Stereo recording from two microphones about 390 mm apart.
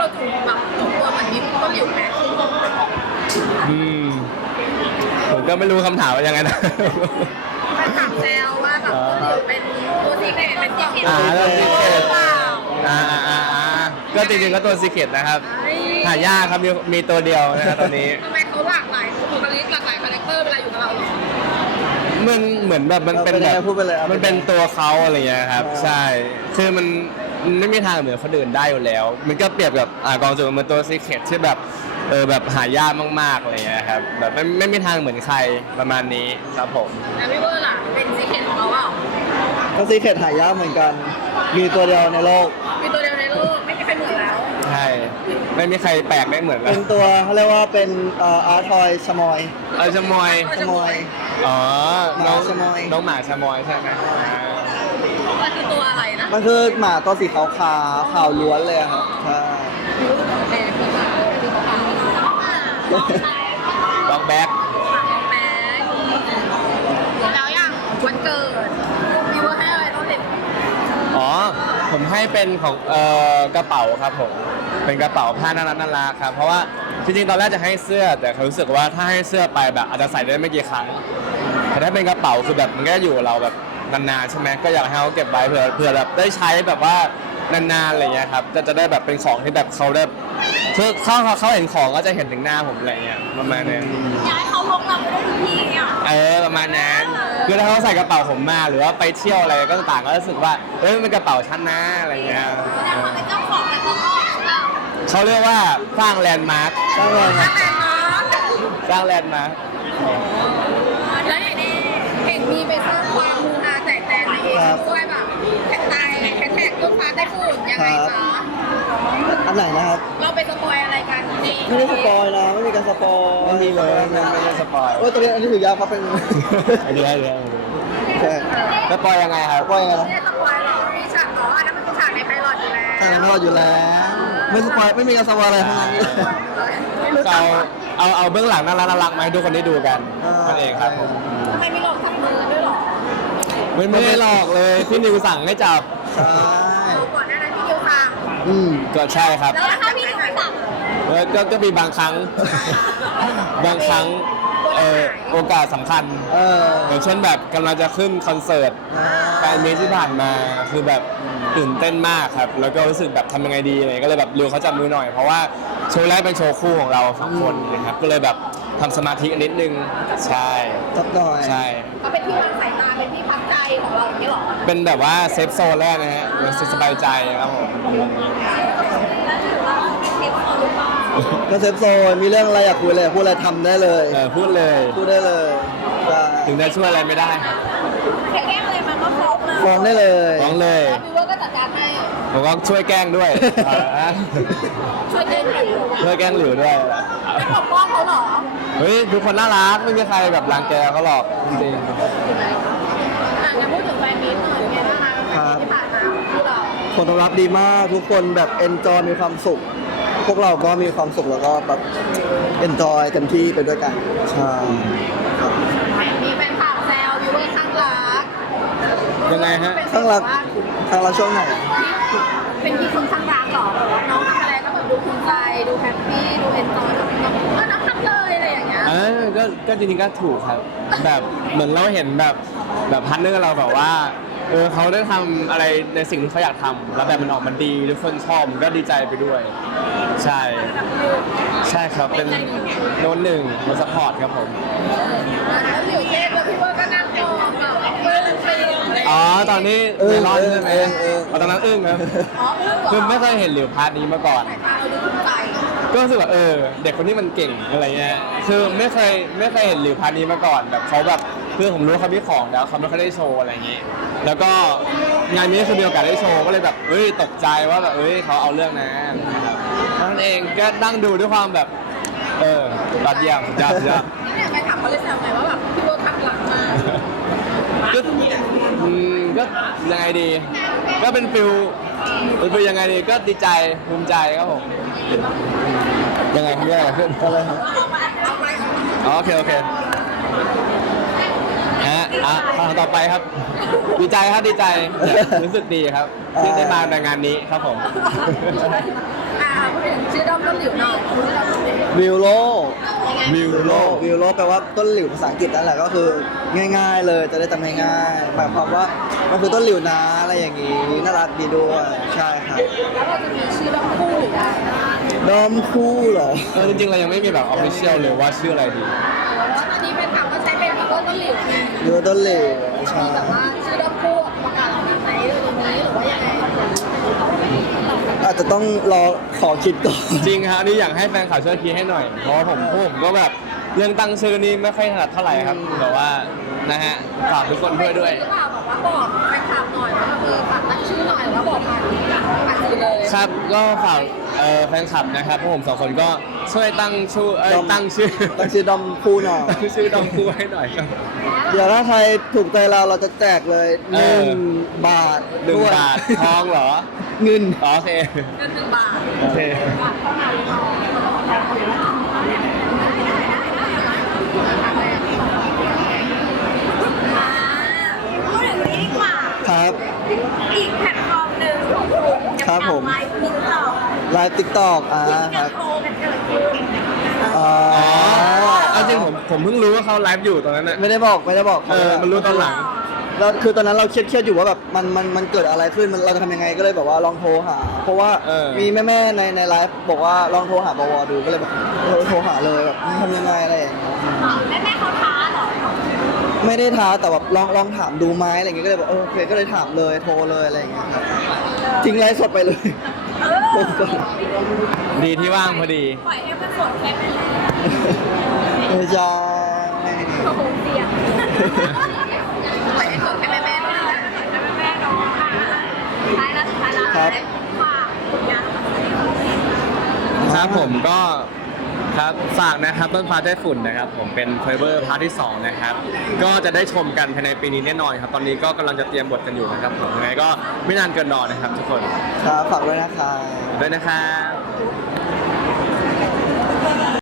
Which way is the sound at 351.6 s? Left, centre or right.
Centre.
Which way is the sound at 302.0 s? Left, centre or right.
Centre.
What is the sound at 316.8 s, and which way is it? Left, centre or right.
Speech, right.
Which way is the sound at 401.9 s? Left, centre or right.
Left.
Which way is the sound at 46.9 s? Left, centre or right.
Centre.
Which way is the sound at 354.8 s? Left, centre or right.
Left.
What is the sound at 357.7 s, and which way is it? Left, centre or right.
A man's voice, right.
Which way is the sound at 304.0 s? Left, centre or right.
Left.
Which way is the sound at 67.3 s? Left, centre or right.
Right.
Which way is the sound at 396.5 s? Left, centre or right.
Centre.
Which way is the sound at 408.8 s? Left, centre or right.
Centre.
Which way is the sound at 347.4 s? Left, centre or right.
Right.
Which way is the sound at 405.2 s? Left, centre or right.
Right.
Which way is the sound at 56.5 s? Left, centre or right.
Centre.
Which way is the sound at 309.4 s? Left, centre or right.
Centre.